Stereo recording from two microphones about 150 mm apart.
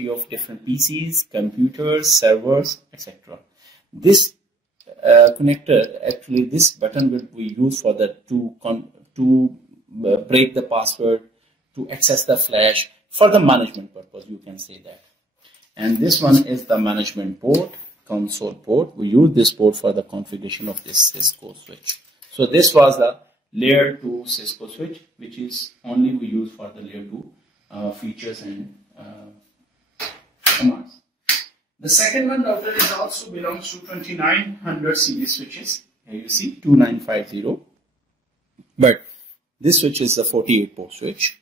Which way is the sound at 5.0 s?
45° right (ahead or behind).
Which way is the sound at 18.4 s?
30° right (ahead or behind).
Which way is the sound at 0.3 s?
30° right (ahead or behind).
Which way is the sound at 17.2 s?
15° right (ahead or behind).